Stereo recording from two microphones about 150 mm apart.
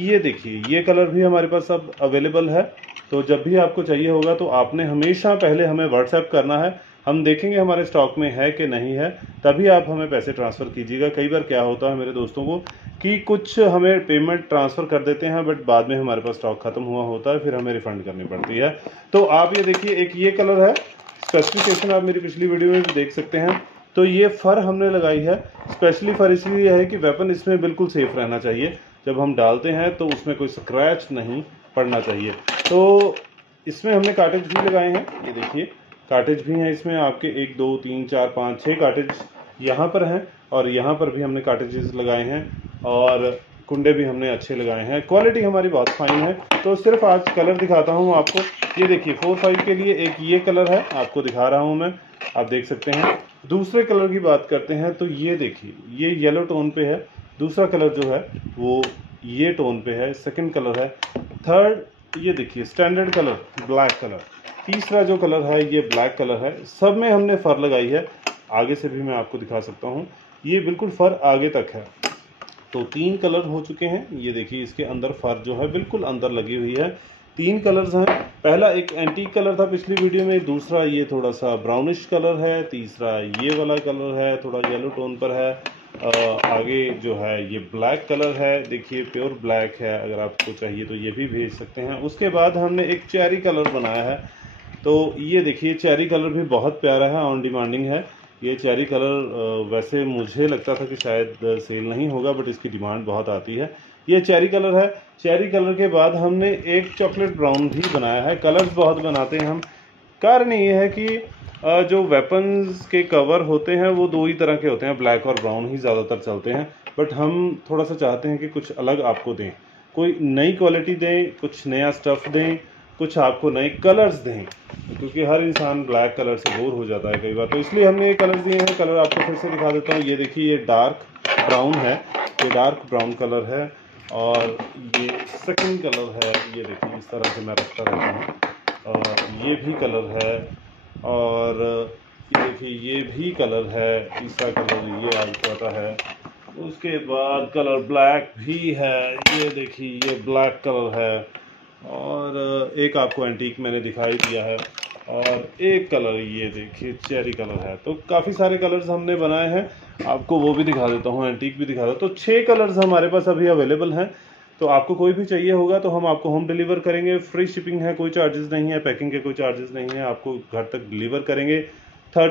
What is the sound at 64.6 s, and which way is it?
Speech, 55° right (ahead or behind).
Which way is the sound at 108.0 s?
50° right (ahead or behind).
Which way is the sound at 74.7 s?
45° right (ahead or behind).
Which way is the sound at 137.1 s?
40° right (ahead or behind).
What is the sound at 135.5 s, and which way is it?
Speech, 45° right (ahead or behind).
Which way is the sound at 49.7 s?
50° right (ahead or behind).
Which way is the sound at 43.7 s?
50° right (ahead or behind).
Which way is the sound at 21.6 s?
45° right (ahead or behind).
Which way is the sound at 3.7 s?
55° right (ahead or behind).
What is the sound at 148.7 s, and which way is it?
Speech, 50° right (ahead or behind).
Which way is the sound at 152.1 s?
35° right (ahead or behind).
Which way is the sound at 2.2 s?
55° right (ahead or behind).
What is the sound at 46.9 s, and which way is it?
A man's voice, 45° right (ahead or behind).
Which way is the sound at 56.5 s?
45° right (ahead or behind).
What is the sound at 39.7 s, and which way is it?
Speech, 35° right (ahead or behind).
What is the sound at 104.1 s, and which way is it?
Speech, 50° right (ahead or behind).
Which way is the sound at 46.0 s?
30° right (ahead or behind).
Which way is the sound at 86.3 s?
45° right (ahead or behind).